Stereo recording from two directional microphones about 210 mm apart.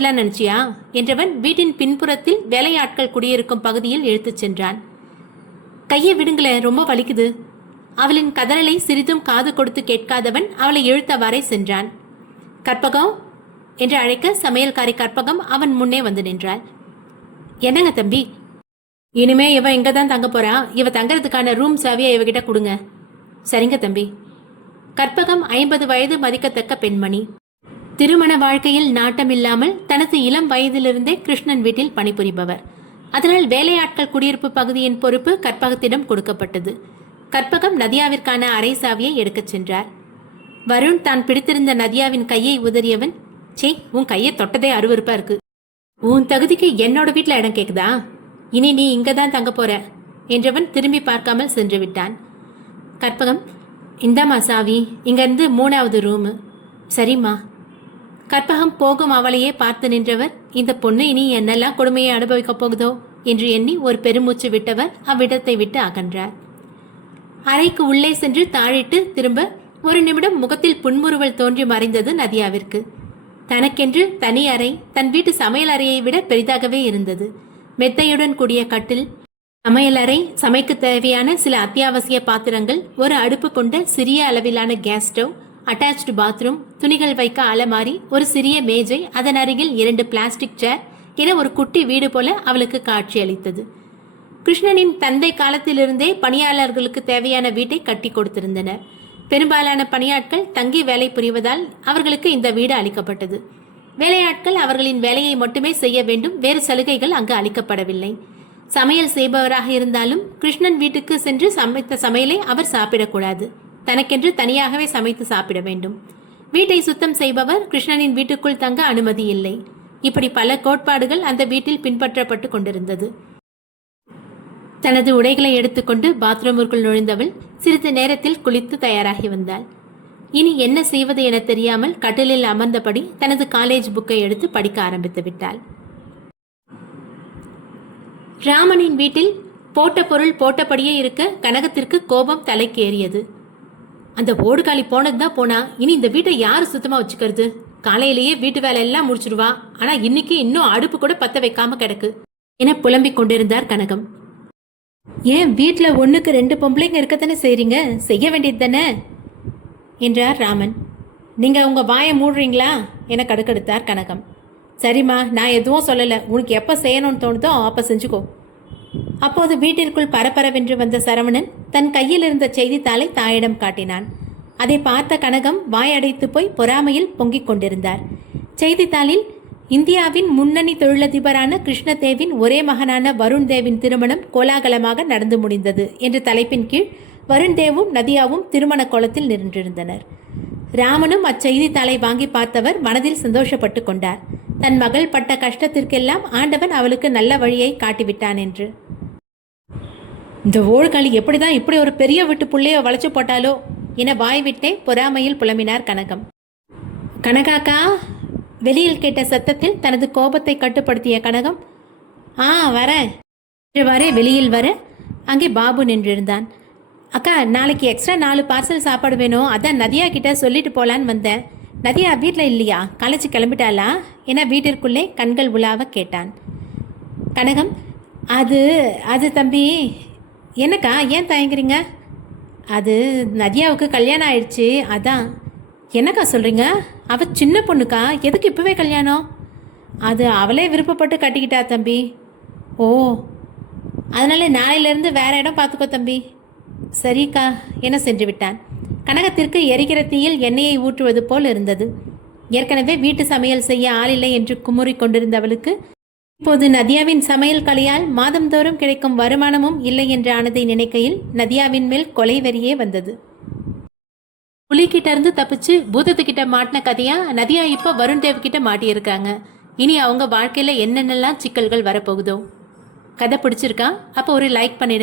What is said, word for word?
நினைச்சியா என்றவன் வீட்டின் பின்புறத்தில் வேலையாட்கள் குடியிருக்கும் பகுதியில் இழுத்துச் சென்றான். கையை விடுங்களேன், ரொம்ப வலிக்குது. அவளின் கதறலை சிறிதும் காது கொடுத்து கேட்காதவன் அவளை இழுத்தவாறே சென்றான். கற்பகம் என்று அழைக்க சமையல்காரி கற்பகம் அவன் முன்னே வந்து நின்றாள். என்னங்க தம்பி? இனிமே இவ எங்க தான் தங்க போறா? இவ தங்கறதுக்கான ரூம் சாவியை இவகிட்ட கொடுங்க. சரிங்க தம்பி. கற்பகம் ஐம்பது வயது மதிக்கத்தக்க பெண்மணி. திருமண வாழ்க்கையில் நாட்டமில்லாமல் தனது இளம் வயதிலிருந்தே கிருஷ்ணன் வீட்டில் பணிபுரிபவர். அதனால் வேலையாட்கள் குடியிருப்பு பகுதியின் பொறுப்பு கற்பகத்திடம் கொடுக்கப்பட்டது. கற்பகம் நதியாவிற்கான அரை சாவியை எடுக்கச் சென்றார். வருண் தான் பிடித்திருந்த நதியாவின் கையை உதறியவன், சே, உன் கையை தொட்டதே அருவருப்பா இருக்கு. உன் தகுதிக்கு என்னோட வீட்டில் இடம் கேக்குதா? இனி நீ இங்கதான் தங்க போற என்றவன் திரும்பி பார்க்காமல் சென்று விட்டான். கற்பகம், இந்தாமா சாவி, இங்கிருந்து மூணாவது ரூமு. சரிம்மா. கற்பகம் போகும் அவளையே பார்த்து நின்றவர், இந்த பொண்ணு இனி என்னெல்லாம் கொடுமையை அனுபவிக்கப் போகுதோ என்று எண்ணி ஒரு பெருமூச்சு விட்டவர் அவ்விடத்தை விட்டு அகன்றார். அறைக்கு உள்ளே சென்று தாழிட்டு திரும்ப ஒரு நிமிடம் முகத்தில் புன்முறுவல் தோன்றி மறைந்தது நதியாவிற்கு. தனக்கென்று தனி அறை தன் வீட்டு சமையல் அறையை விட பெரிதாகவே இருந்தது. மெத்தையுடன் கூடிய கட்டில், சமையல் அறை, சமைக்க தேவையான சில அத்தியாவசிய பாத்திரங்கள், ஒரு அடுப்பு கொண்ட சிறிய அளவிலான கேஸ் ஸ்டவ், அட்டாச்டு பாத்ரூம், துணிகள் வைக்க அலமாரி, ஒரு சிறிய மேஜை, அதன் அருகில் இரண்டு பிளாஸ்டிக் சேர் என ஒரு குட்டி வீடு போல அவளுக்கு காட்சி அளித்தது. கிருஷ்ணனின் தந்தை காலத்திலிருந்தே பணியாளர்களுக்கு தேவையான வீட்டை கட்டி கொடுத்திருந்தனர். பெரும்பாலான பணியாட்கள் தங்கி வேலை புரிவதால் அவர்களுக்கு இந்த வீடு அளிக்கப்பட்டது. வேலையாட்கள் அவர்களின் வேலையை மட்டுமே செய்ய வேண்டும், வேறு சலுகைகள் அங்கு அளிக்கப்படவில்லை. சமையல் செய்பவராக இருந்தாலும் கிருஷ்ணன் வீட்டுக்கு சென்று சமைத்த சமையலை அவர் சாப்பிடக்கூடாது. தனக்கென்று தனியாகவே சமைத்து சாப்பிட வேண்டும். வீட்டை சுத்தம் செய்பவர் கிருஷ்ணனின் வீட்டுக்குள் தங்க அனுமதி இல்லை. இப்படி பல கோட்பாடுகள் அந்த வீட்டில் பின்பற்றப்பட்டு கொண்டிருந்தது. தனது உடைகளை எடுத்துக்கொண்டு பாத்ரூமிற்குள் நுழைந்தவள் சிறிது நேரத்தில் குளித்து தயாராகி வந்தாள். இனி என்ன செய்வது என தெரியாமல் கட்டிலில் அமர்ந்தபடி தனது காலேஜ் புக்கை எடுத்து படிக்க ஆரம்பித்து விட்டாள். ராமனின் வீட்டில் போட்ட பொருள் போட்டபடியே இருக்க கனகத்திற்கு கோபம் தலைக்கு ஏறியது. அந்த ஓடுகாலி போனதுதான் போனா, இனி இந்த வீட்டை யாரு சுத்தமா வச்சுக்கிறது? காலையிலேயே வீட்டு வேலை எல்லாம் முடிச்சிருவா, ஆனா இன்னைக்கு இன்னும் அடுப்பு கூட பத்த வைக்காம கிடக்கு என புலம்பிக் கொண்டிருந்தார் கனகம். ஏன் வீட்டுல ஒண்ணுக்கு ரெண்டு பொம்பளைங்க இருக்கத்தானே செய்றீங்க, செய்ய வேண்டியது தானே என்றார் ராமன். நீங்க உங்க வாயை மூடுறீங்களா என கடுக்கெடுத்தார் கனகம். சரிம்மா, நான் எதுவும் சொல்லல, உனக்கு எப்ப செய்யணும்னு தோணுதோ அப்ப செஞ்சுக்கோ. அப்போது வீட்டிற்குள் பரபரவென்று வந்த சரவணன் தன் கையில் இருந்த செய்தித்தாளை தாயிடம் காட்டினான். அதை பார்த்த கனகம் வாயடைத்து போய் பொறாமையில் பொங்கிக் கொண்டிருந்தார். செய்தித்தாளில் இந்தியாவின் முன்னணி தொழிலதிபரான கிருஷ்ணதேவின் ஒரே மகனான வருண் தேவின் திருமணம் கோலாகலமாக நடந்து முடிந்தது என்ற தலைப்பின் கீழ் வருண் தேவும் நதியாவும் திருமண கோலத்தில் நின்றிருந்தனர். ராமனும் அச்செய்தித்தாளை வாங்கி பார்த்தவர் மனதில் சந்தோஷப்பட்டு கொண்டார். தன் மகள் பட்ட கஷ்டத்திற்கெல்லாம் ஆண்டவன் அவளுக்கு நல்ல வழியை காட்டிவிட்டான் என்று. இந்த ஓடுகாலி எப்படிதான் இப்படி ஒரு பெரிய வீட்டு புள்ளைய வளைச்சு போட்டாலோ என வாய்விட்டே பொறாமையில் புலம்பினார் கனகம். கனகாக்கா, வெளியில் கேட்ட சத்தத்தில் தனது கோபத்தை கட்டுப்படுத்திய கனகம், ஆ வர என்றவாறே வெளியில் வர அங்கே பாபு நின்றிருந்தான். அக்கா, நாளைக்கு எக்ஸ்ட்ரா நாலு பார்சல் சாப்பாடு வேணும், அதான் நதியா கிட்ட சொல்லிட்டு போலான்னு வந்தேன். நதியா வீட்டில் இல்லையா? காலேஜ் கிளம்பிட்டாளா என வீட்டிற்குள்ளே கண்கள் உலாவ கேட்டான். கனகம், அது அது தம்பி. என்னக்கா, ஏன் தயங்குறீங்க? அது நதியாவுக்கு கல்யாணம் ஆயிடுச்சு, அதான். என்னக்கா சொல்கிறீங்க? அவள் சின்ன பொண்ணுக்கா, எதுக்கு இப்போவே கல்யாணம்? அது அவளே விருப்பப்பட்டு கட்டிக்கிட்டா தம்பி. ஓ, அதனால நாளையிலேருந்து வேற இடம் பார்த்துக்கோ தம்பி. சரிக்கா என சென்று விட்டான். கனகத்திற்கு எரிகிற தீயில் எண்ணெயை ஊற்றுவது போல் இருந்தது. ஏற்கனவே வீட்டு சமையல் செய்ய ஆளில்லை என்று குமுறி கொண்டிருந்தவளுக்கு இப்போது நதியாவின் சமையல் கலையால் மாதந்தோறும் கிடைக்கும் வருமானமும் இல்லை என்று ஆனதை நினைக்கையில் நதியாவின் மேல் கொலை வெறியே வந்தது. புலிகிட்ட இருந்து தப்பிச்சு பூதத்துக்கிட்ட மாட்டின கதையா நதியா இப்போ வருண் தேவ் கிட்ட மாட்டியிருக்காங்க. இனி அவங்க வாழ்க்கையில என்னென்னலாம் சிக்கல்கள் வரப்போகுதோ. கதை பிடிச்சிருக்கா? அப்போ ஒரு லைக் பண்ணிடு.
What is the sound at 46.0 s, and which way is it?
A woman's voice, 35° right (ahead or behind).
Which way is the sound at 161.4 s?
40° right (ahead or behind).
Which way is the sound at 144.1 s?
40° right (ahead or behind).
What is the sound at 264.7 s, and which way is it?
Speech, 40° right (ahead or behind).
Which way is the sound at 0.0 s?
40° right (ahead or behind).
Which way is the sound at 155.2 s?
45° right (ahead or behind).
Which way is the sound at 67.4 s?
40° right (ahead or behind).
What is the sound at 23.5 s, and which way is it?
A woman's voice, 35° right (ahead or behind).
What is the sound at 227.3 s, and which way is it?
A woman's voice, 40° right (ahead or behind).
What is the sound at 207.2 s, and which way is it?
A woman's voice, 45° right (ahead or behind).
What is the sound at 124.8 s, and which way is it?
A woman's voice, 40° right (ahead or behind).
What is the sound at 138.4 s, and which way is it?
A woman's voice, 40° right (ahead or behind).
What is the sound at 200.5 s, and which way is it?
A woman's voice, 40° right (ahead or behind).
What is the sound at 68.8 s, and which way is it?
A woman's voice, 40° right (ahead or behind).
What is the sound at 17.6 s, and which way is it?
A woman's voice, 45° right (ahead or behind).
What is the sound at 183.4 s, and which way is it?
A woman's voice, 40° right (ahead or behind).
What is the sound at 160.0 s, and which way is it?
A woman's voice, 40° right (ahead or behind).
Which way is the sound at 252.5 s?
40° right (ahead or behind).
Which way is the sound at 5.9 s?
45° right (ahead or behind).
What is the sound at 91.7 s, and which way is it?
A woman's voice, 40° right (ahead or behind).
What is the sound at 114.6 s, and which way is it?
A woman's voice, 40° right (ahead or behind).